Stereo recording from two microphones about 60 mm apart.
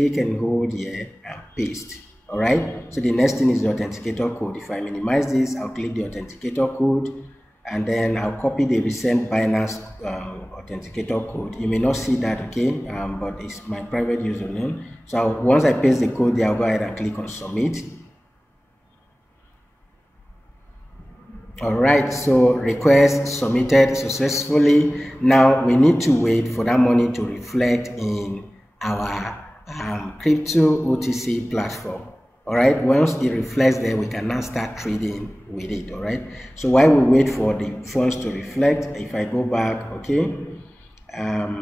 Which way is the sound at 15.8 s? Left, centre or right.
Centre.